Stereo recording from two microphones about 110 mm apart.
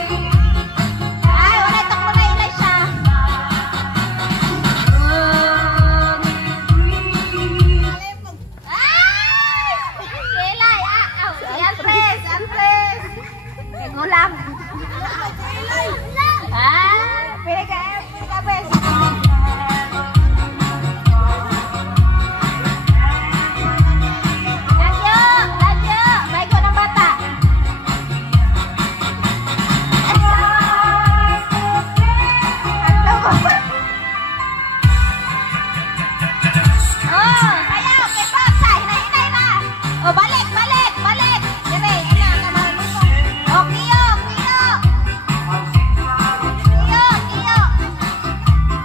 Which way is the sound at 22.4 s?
30° right (ahead or behind).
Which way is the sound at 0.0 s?
35° right (ahead or behind).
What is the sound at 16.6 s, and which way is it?
Music, 35° right (ahead or behind).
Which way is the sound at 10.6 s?
35° right (ahead or behind).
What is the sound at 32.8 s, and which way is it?
Music, 25° right (ahead or behind).